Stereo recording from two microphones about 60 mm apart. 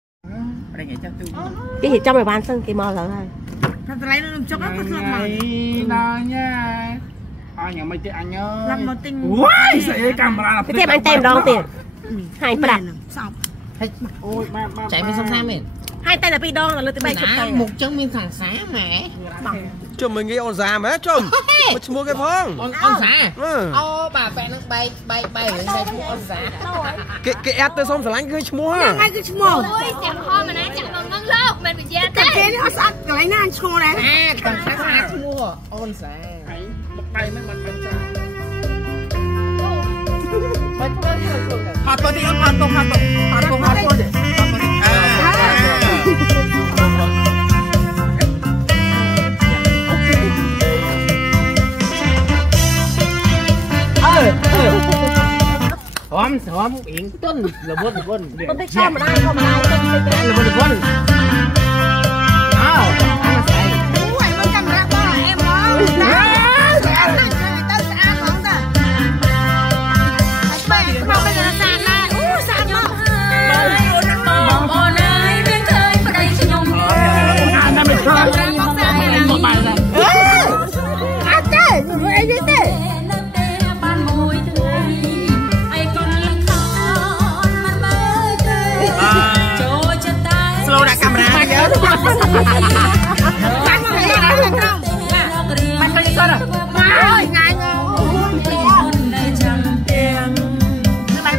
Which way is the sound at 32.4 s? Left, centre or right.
Right.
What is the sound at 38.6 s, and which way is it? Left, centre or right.
Music, left.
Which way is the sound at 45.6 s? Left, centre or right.
Centre.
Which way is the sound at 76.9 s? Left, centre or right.
Centre.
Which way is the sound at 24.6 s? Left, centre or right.
Right.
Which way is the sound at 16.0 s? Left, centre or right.
Right.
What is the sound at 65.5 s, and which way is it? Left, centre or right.
Music, right.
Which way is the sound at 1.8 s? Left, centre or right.
Centre.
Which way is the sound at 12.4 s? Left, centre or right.
Centre.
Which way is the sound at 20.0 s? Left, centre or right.
Centre.